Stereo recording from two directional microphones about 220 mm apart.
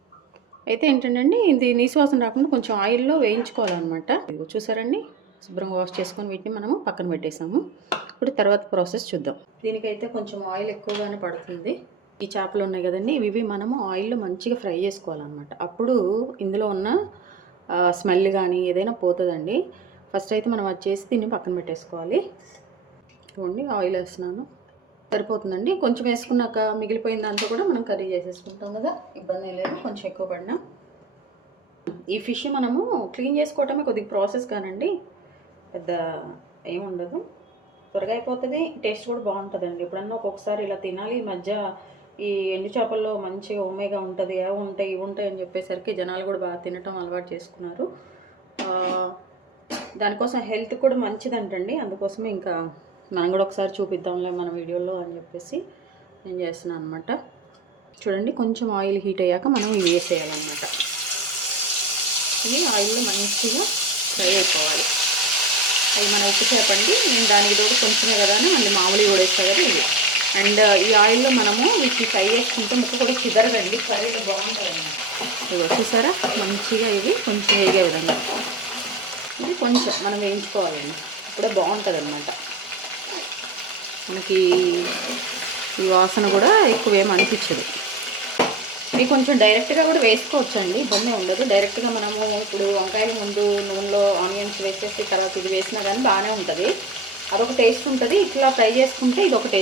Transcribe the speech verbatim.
అయితే ఏంటంటే ఇది నీసు వాసన రాకుండా కొంచెం ఆయిల్లో వేయించుకోవాలన్నమాట. చూసారండి, శుభ్రంగా వాష్ చేసుకొని వీటిని మనము పక్కన పెట్టేసాము. ఇప్పుడు తర్వాత ప్రాసెస్ చూద్దాం. దీనికైతే కొంచెం ఆయిల్ ఎక్కువగానే పడుతుంది. ఈ చేపలు ఉన్నాయి కదండి, ఇవి మనము ఆయిల్లో మంచిగా ఫ్రై చేసుకోవాలన్నమాట. అప్పుడు ఇందులో ఉన్న స్మెల్ కానీ ఏదైనా పోతుందండి. ఫస్ట్ అయితే మనం అది చేసి దీన్ని పక్కన పెట్టేసుకోవాలి. చూడండి, ఆయిల్ వేస్తున్నాను, సరిపోతుందండి. కొంచెం వేసుకున్నాక మిగిలిపోయిన దాంతో కూడా మనం కర్రీ చేసేసుకుంటాం కదా, ఇబ్బంది లేదు. కొంచెం ఎక్కువ పడినా ఈ ఫిష్ మనము క్లీన్ చేసుకోవటమే కొద్దిగా ప్రాసెస్ కానండి, పెద్ద ఏముండదు, త్వరగా అయిపోతుంది. టేస్ట్ కూడా బాగుంటుందండి. ఎప్పుడన్నా ఒక్కొక్కసారి ఇలా తినాలి. ఈ మధ్య ఈ ఎండు చేపల్లో మంచి ఒమేగా ఉంటుంది, ఏవి ఉంటాయి ఇవి ఉంటాయి అని చెప్పేసరికి జనాలు కూడా బాగా తినటం అలవాటు చేసుకున్నారు. దానికోసం హెల్త్ కూడా మంచిదంటండి. అందుకోసమే ఇంకా మనం కూడా ఒకసారి చూపిద్దాంలే మన వీడియోలో అని చెప్పేసి నేను చేస్తున్నాను అనమాట. చూడండి, కొంచెం ఆయిల్ హీట్ అయ్యాక మనం ఇవి వేసేయాలన్నమాట. ఇవి ఆయిల్లో మంచిగా ఫ్రై అయిపోవాలి. అవి మన ఉప్పు చేపండి, నేను దానికి తోడు కొంచెమే కదా అని మళ్ళీ మామూలు కూడా వేస్తా కదా ఇవి. అండ్ ఈ ఆయిల్లో మనము వీటిని ఫ్రై చేసుకుంటే ముక్క కూడా చిదరదండి, కర్రీలో బాగుంటుంది. ఇవి చూసారా, మంచిగా ఇవి కొంచెం వేగే విధంగా ఇది కొంచెం మనం వేయించుకోవాలండి, ఇప్పుడే బాగుంటుంది అన్నమాట. మనకి ఈ వాసన కూడా ఎక్కువ ఏమి అనిపించదు. ఇవి కొంచెం డైరెక్ట్గా కూడా వేసుకోవచ్చండి, ఇబ్బంది ఉండదు. డైరెక్ట్గా మనము ఇప్పుడు వంకాయల ముందు నూనెలో ఆనియన్స్ వేసేసి తర్వాత ఇది వేసినా కానీ బాగానే ఉంటుంది, అదొక టేస్ట్ ఉంటుంది. ఇట్లా ఫ్రై చేసుకుంటే ఇది ఒక టేస్ట్.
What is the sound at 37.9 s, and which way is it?
A woman's voice, 30° right (ahead or behind).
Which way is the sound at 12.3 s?
45° right (ahead or behind).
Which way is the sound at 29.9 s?
40° right (ahead or behind).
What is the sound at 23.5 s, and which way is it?
Speech, 40° right (ahead or behind).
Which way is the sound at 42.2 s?
40° right (ahead or behind).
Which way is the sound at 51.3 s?
40° right (ahead or behind).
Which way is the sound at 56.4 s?
45° right (ahead or behind).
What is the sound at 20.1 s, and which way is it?
A woman's voice, 40° right (ahead or behind).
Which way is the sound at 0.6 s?
50° right (ahead or behind).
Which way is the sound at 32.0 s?
35° right (ahead or behind).